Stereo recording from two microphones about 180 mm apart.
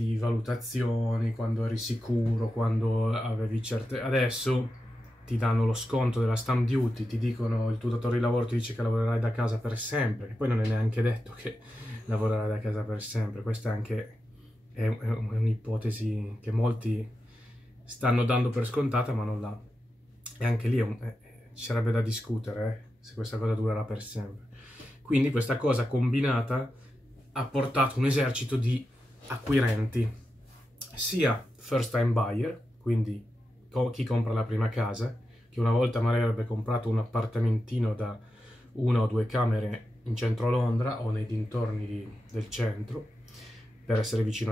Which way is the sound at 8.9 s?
5° right (ahead or behind).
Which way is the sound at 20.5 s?
Centre (ahead or behind).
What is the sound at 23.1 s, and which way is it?
Speech, 5° right (ahead or behind).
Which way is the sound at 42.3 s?
Centre (ahead or behind).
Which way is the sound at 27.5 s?
5° right (ahead or behind).